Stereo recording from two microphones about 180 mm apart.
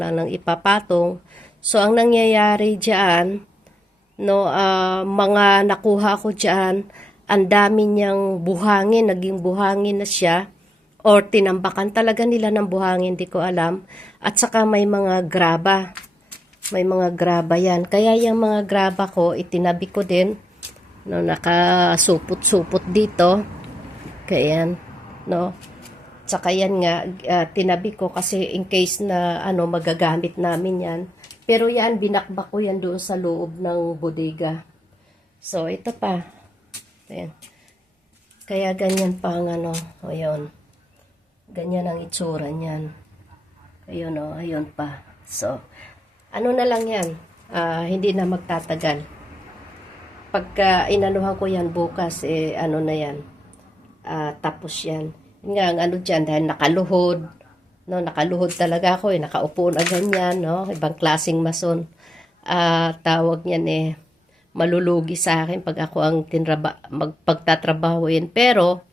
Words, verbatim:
lang ipapatong. So, ang nangyayari dyan, no, uh, mga nakuha ko dyan, ang dami niyang buhangin, naging buhangin na siya, or tinambakan talaga nila ng buhangin, di ko alam. At saka may mga graba. May mga graba yan. Kaya yung mga graba ko, itinabi ko din. No, nakasupot-supot dito. Kaya yan. No. Tsaka yan nga, uh, tinabi ko kasi in case na ano, magagamit namin yan. Pero yan, binakbak ko yan doon sa loob ng bodega. So, ito pa. Ayan. Kaya ganyan pa ang ano, o yun. Ganyan ang itsura niyan. Ayun o, ayun pa. So, ano na lang yan, uh, hindi na magtatagal. Pagka inanuhan ko yan bukas, eh, ano na yan, uh, tapos yan. Nga, ang ano dyan, dahil nakaluhod, no, nakaluhod talaga ako, eh, nakaupo na ganyan, no, ibang klaseng mason. Uh, tawag niyan eh, malulugi sa akin pag ako ang tinraba, magpagtatrabahuin. Pero,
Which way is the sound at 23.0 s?
5° right (ahead or behind).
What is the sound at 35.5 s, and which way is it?
A woman's voice, 10° right (ahead or behind).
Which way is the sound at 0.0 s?
5° left (ahead or behind).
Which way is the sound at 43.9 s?
10° left (ahead or behind).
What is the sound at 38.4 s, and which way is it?
Speech, 5° left (ahead or behind).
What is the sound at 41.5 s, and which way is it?
A woman's voice, 10° left (ahead or behind).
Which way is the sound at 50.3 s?
10° left (ahead or behind).